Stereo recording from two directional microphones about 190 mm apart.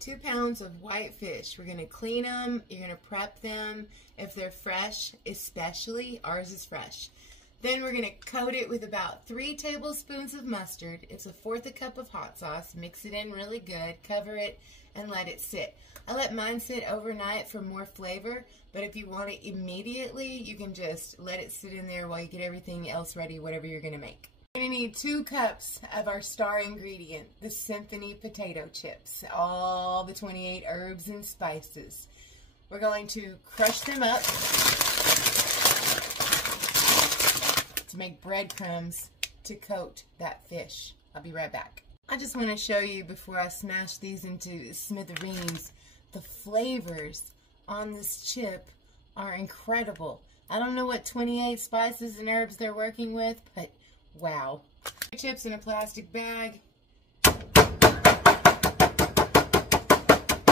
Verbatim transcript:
two pounds of white fish. We're going to clean them. You're going to prep them if they're fresh, especially. Ours is fresh. Then we're going to coat it with about three tablespoons of mustard. It's a fourth a cup of hot sauce. Mix it in really good. Cover it and let it sit. I let mine sit overnight for more flavor, but if you want it immediately, you can just let it sit in there while you get everything else ready, whatever you're going to make. We're going to need two cups of our star ingredient, the Symphony potato chips, all the twenty-eight herbs and spices. We're going to crush them up to make breadcrumbs to coat that fish. I'll be right back. I just want to show you before I smash these into smithereens, the flavors on this chip are incredible. I don't know what twenty-eight spices and herbs they're working with, but wow. Chips in a plastic bag.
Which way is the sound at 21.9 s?
35° left (ahead or behind).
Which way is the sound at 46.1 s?
30° left (ahead or behind).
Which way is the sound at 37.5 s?
25° left (ahead or behind).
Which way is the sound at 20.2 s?
35° left (ahead or behind).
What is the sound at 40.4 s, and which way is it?
A woman's voice, 25° left (ahead or behind).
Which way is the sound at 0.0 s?
30° left (ahead or behind).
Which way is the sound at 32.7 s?
25° left (ahead or behind).